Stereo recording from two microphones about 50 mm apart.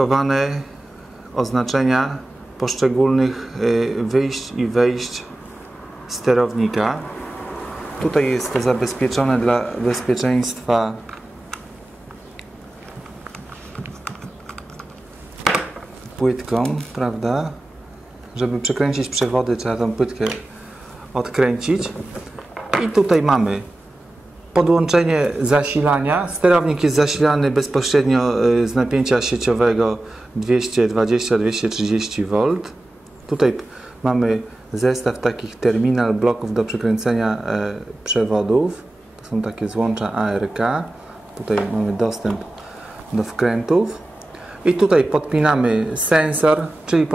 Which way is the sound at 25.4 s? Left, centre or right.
Right.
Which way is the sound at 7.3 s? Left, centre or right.
Centre.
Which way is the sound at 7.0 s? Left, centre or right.
Centre.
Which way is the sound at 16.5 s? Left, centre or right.
Centre.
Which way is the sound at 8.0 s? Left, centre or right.
Centre.